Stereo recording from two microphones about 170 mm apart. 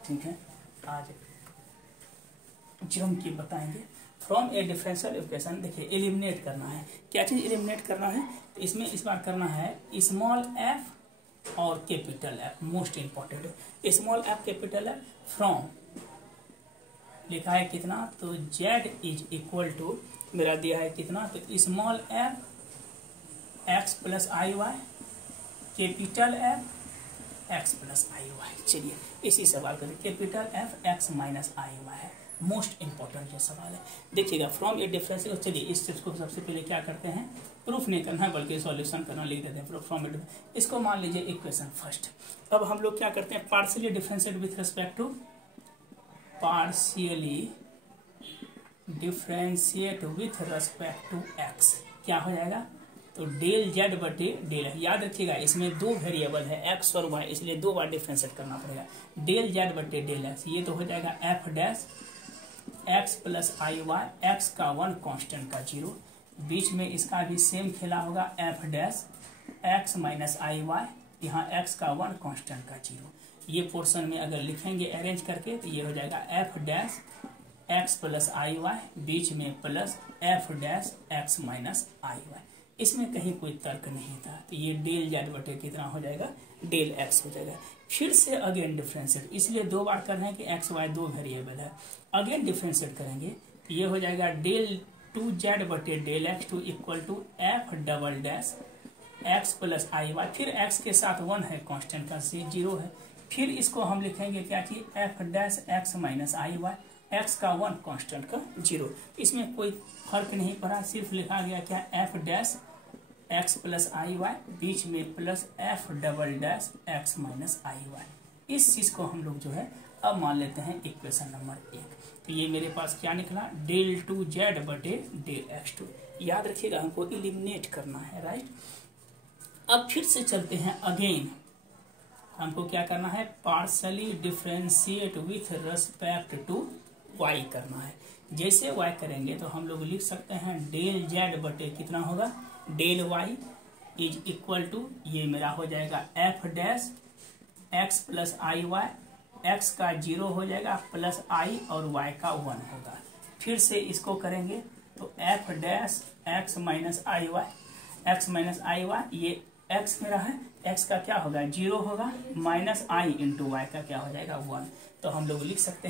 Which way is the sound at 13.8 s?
45° right (ahead or behind).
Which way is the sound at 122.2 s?
30° right (ahead or behind).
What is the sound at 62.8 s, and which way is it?
Speech, 30° right (ahead or behind).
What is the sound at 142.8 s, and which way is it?
Speech, 40° right (ahead or behind).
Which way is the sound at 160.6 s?
25° right (ahead or behind).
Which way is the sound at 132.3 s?
30° right (ahead or behind).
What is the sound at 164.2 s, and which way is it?
A man's voice, 30° right (ahead or behind).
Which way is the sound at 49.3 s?
30° right (ahead or behind).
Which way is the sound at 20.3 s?
45° right (ahead or behind).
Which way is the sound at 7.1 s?
50° right (ahead or behind).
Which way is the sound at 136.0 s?
25° right (ahead or behind).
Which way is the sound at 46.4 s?
30° right (ahead or behind).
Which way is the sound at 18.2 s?
35° right (ahead or behind).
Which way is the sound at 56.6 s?
35° right (ahead or behind).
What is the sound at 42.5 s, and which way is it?
Speech, 45° right (ahead or behind).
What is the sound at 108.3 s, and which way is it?
Speech, 40° right (ahead or behind).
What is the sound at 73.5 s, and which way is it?
Speech, 30° right (ahead or behind).